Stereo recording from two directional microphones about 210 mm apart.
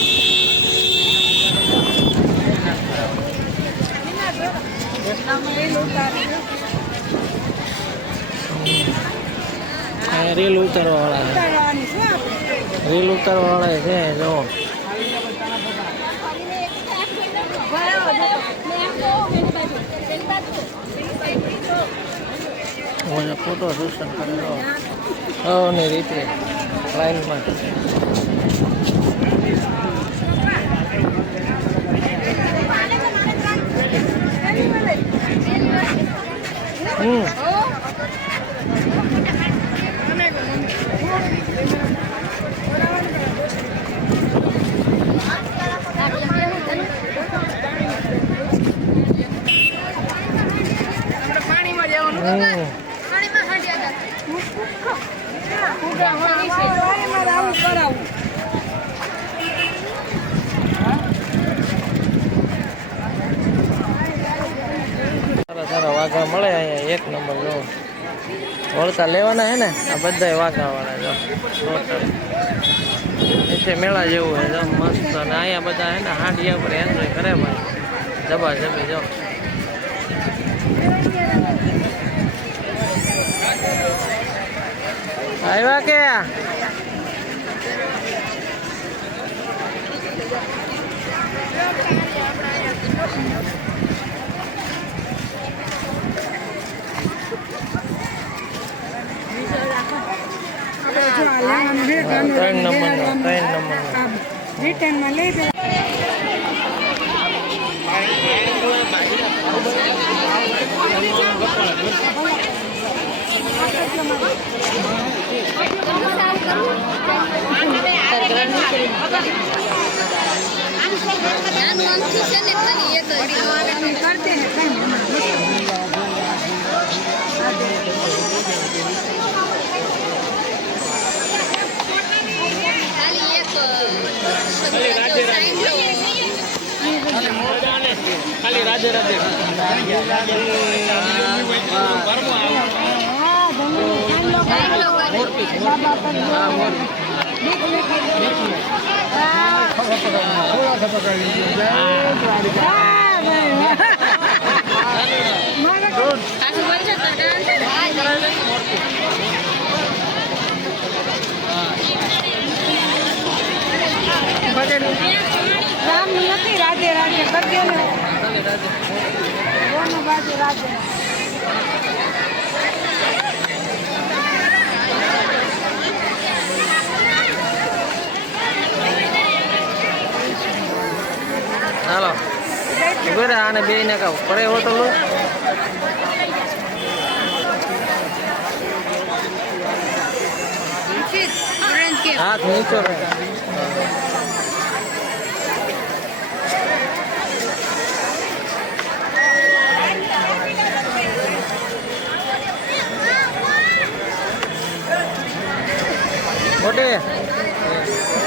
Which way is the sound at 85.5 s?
15° left (ahead or behind).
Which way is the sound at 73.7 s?
10° left (ahead or behind).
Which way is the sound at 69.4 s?
15° left (ahead or behind).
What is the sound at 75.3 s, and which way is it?
Speech, centre (ahead or behind).